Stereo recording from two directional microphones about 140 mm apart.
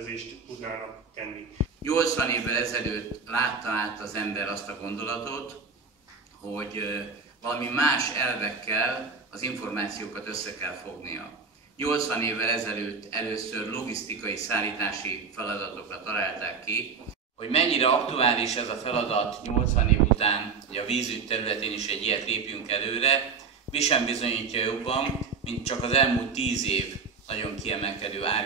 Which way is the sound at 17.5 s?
45° left (ahead or behind).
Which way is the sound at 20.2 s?
45° left (ahead or behind).